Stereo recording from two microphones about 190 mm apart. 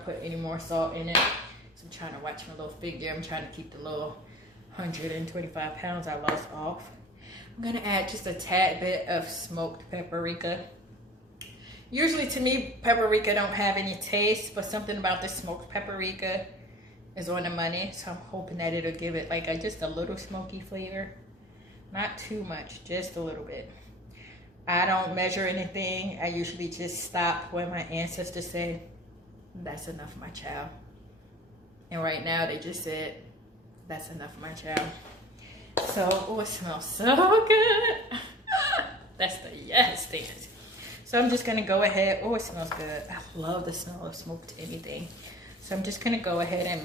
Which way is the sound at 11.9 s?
20° right (ahead or behind).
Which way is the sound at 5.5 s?
15° right (ahead or behind).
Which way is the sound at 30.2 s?
20° right (ahead or behind).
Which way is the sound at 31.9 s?
20° right (ahead or behind).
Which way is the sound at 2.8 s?
20° right (ahead or behind).